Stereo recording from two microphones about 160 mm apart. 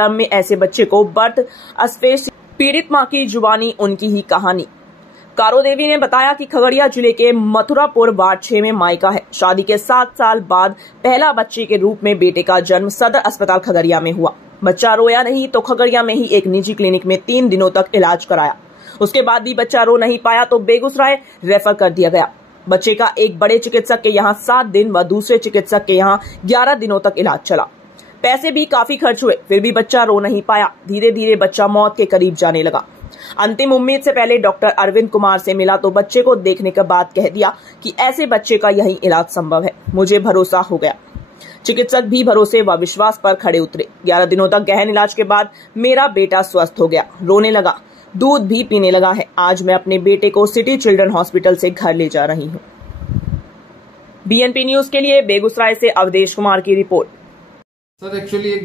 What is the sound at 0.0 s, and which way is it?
A woman's voice, 15° left (ahead or behind).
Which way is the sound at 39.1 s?
20° left (ahead or behind).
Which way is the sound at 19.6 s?
15° left (ahead or behind).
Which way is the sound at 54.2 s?
10° left (ahead or behind).